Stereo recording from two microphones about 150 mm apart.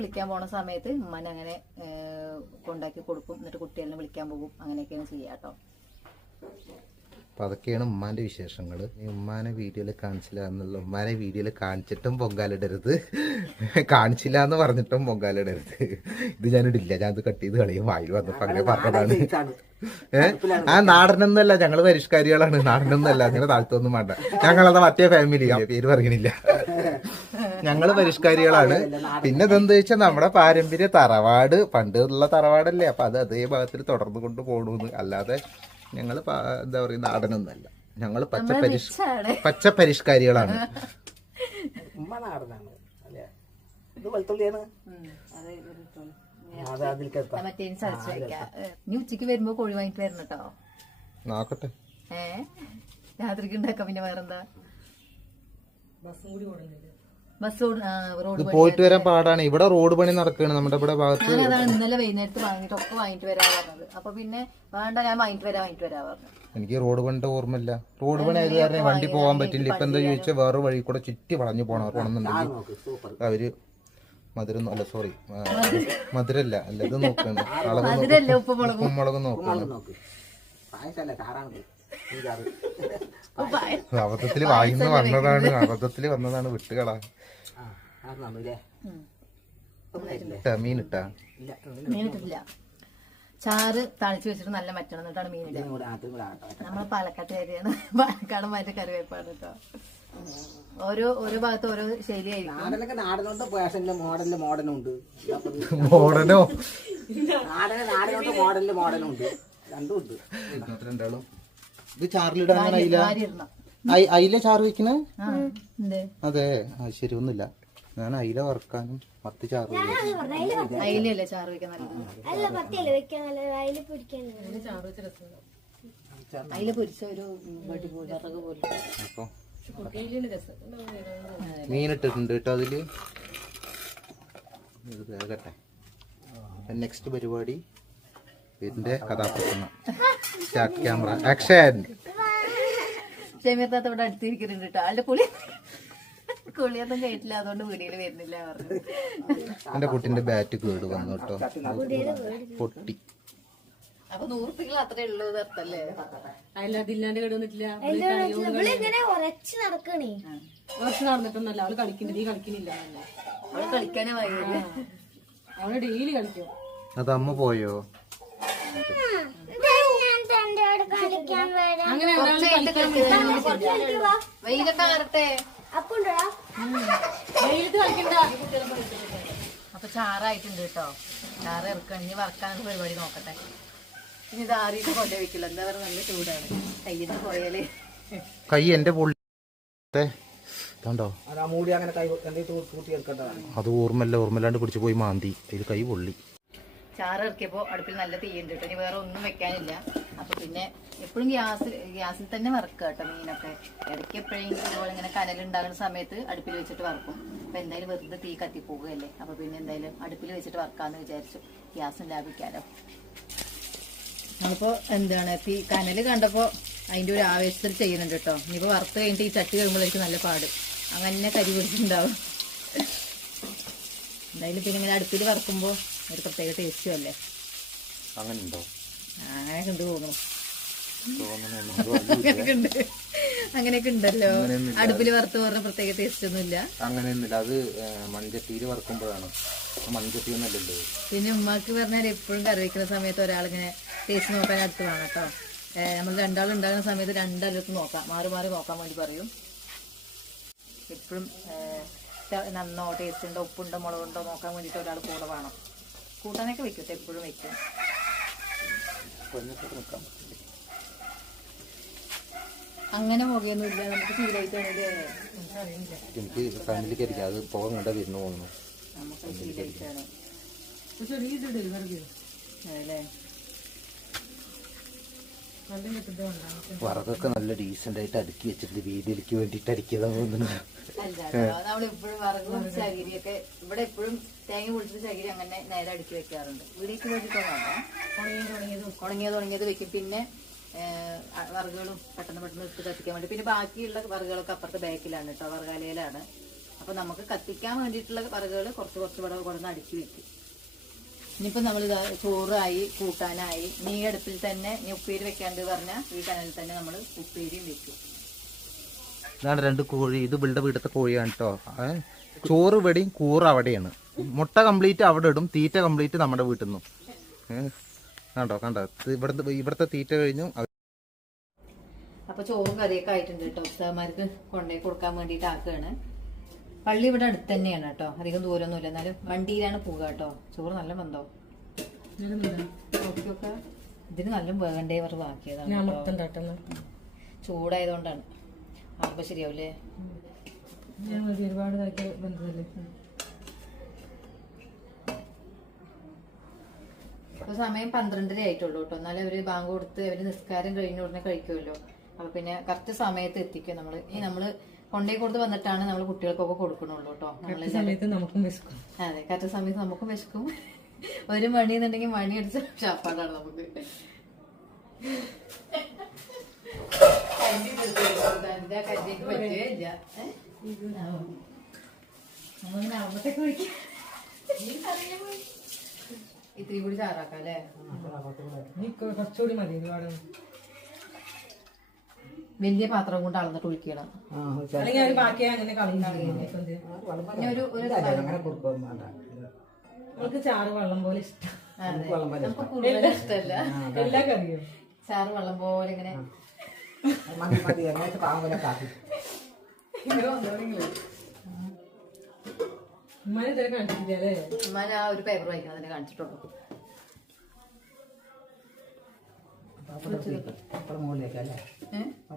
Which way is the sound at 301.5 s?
35° left (ahead or behind).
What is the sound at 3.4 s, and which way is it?
Speech, 15° right (ahead or behind).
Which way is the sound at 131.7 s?
5° right (ahead or behind).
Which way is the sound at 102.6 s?
30° left (ahead or behind).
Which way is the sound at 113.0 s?
30° right (ahead or behind).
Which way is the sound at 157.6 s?
75° right (ahead or behind).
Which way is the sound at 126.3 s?
50° right (ahead or behind).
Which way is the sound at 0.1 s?
15° right (ahead or behind).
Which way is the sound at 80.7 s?
25° left (ahead or behind).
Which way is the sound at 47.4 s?
15° right (ahead or behind).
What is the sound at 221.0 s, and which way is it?
Frying, 80° left.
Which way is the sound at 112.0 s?
60° right (ahead or behind).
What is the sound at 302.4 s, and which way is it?
Speech, 25° left (ahead or behind).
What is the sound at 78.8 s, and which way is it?
Speech, centre (ahead or behind).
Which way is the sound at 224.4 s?
55° left (ahead or behind).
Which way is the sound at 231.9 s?
65° left (ahead or behind).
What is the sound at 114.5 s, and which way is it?
Speech, 40° right (ahead or behind).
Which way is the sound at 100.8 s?
15° right (ahead or behind).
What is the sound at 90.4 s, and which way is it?
Speech, centre (ahead or behind).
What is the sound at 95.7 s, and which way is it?
Speech, 25° left (ahead or behind).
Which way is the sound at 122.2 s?
50° right (ahead or behind).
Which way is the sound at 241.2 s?
90° left.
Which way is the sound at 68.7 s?
15° right (ahead or behind).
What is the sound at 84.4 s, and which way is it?
Speech, 25° right (ahead or behind).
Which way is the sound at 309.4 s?
5° right (ahead or behind).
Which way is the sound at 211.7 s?
10° left (ahead or behind).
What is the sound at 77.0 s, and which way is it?
A man's voice, 15° right (ahead or behind).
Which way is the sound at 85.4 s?
20° right (ahead or behind).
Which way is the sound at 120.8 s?
65° right (ahead or behind).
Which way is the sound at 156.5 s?
90° right.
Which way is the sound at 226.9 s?
65° left (ahead or behind).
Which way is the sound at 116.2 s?
40° right (ahead or behind).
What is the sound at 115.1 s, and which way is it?
Speech, 10° right (ahead or behind).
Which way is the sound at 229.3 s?
65° left (ahead or behind).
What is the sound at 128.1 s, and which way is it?
A woman's voice, 55° right (ahead or behind).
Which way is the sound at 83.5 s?
10° right (ahead or behind).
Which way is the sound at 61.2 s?
30° right (ahead or behind).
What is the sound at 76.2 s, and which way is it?
Speech, centre (ahead or behind).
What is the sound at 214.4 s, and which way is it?
Speech, 50° left (ahead or behind).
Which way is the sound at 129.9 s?
30° right (ahead or behind).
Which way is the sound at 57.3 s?
10° right (ahead or behind).